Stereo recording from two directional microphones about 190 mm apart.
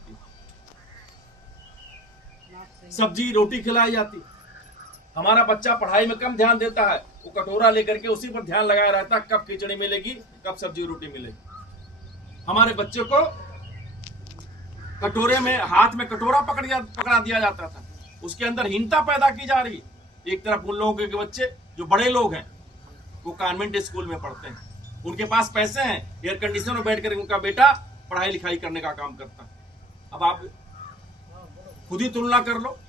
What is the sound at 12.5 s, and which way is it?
A man's voice, 35° left (ahead or behind).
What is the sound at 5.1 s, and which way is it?
A man's voice, 50° left (ahead or behind).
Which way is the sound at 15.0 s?
10° left (ahead or behind).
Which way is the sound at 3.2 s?
40° left (ahead or behind).